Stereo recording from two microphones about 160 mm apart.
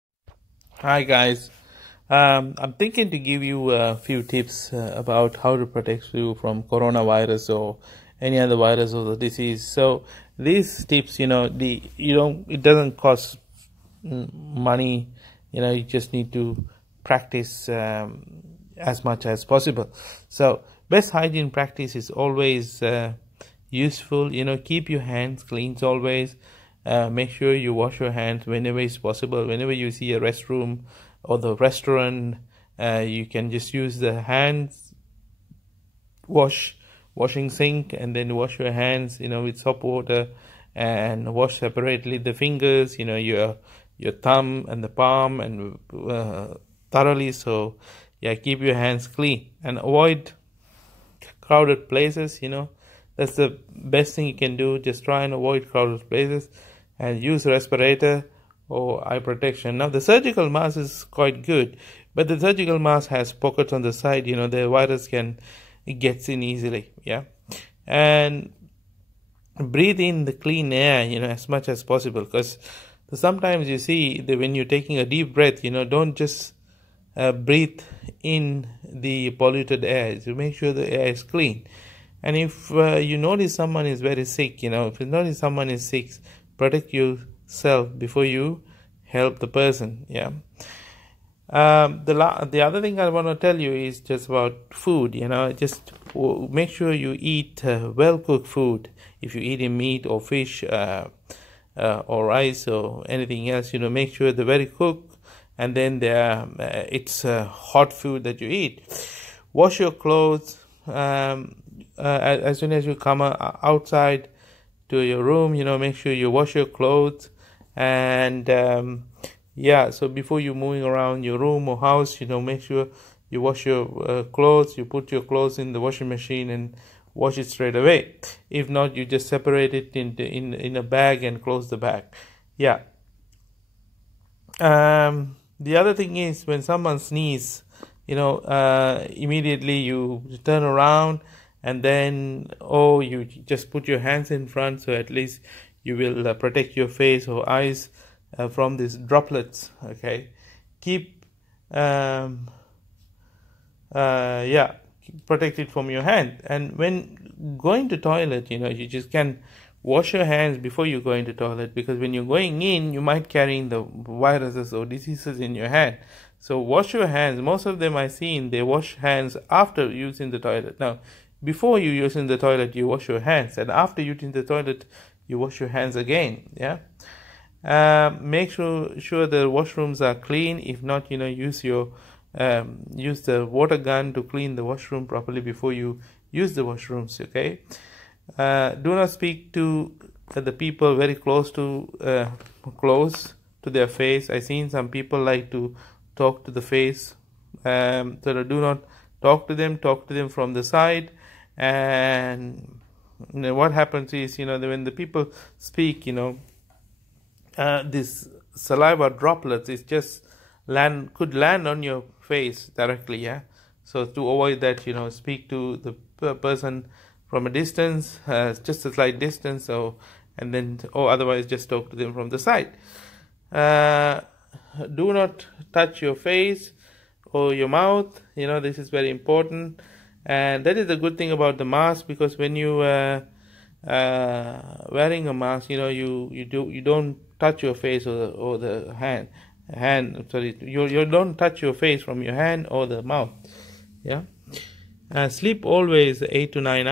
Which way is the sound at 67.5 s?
5° right (ahead or behind).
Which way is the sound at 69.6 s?
5° right (ahead or behind).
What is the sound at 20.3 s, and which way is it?
Speech, 15° right (ahead or behind).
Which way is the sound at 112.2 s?
5° right (ahead or behind).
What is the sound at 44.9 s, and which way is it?
A man's voice, 10° right (ahead or behind).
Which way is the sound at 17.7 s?
20° right (ahead or behind).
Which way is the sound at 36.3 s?
15° right (ahead or behind).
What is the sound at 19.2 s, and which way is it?
Speech, 20° right (ahead or behind).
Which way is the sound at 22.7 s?
5° right (ahead or behind).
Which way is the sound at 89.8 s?
5° right (ahead or behind).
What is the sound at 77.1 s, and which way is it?
Speech, 5° right (ahead or behind).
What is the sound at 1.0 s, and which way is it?
Speech, 20° right (ahead or behind).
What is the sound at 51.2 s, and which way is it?
A man's voice, 15° right (ahead or behind).